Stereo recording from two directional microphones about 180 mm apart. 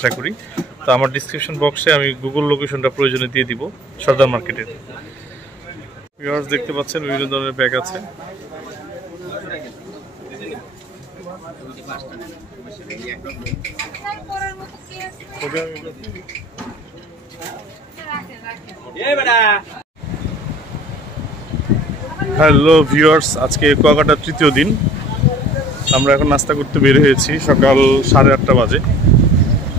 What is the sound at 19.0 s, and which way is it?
A man's voice, 70° left (ahead or behind).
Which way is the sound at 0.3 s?
5° left (ahead or behind).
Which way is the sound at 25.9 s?
5° right (ahead or behind).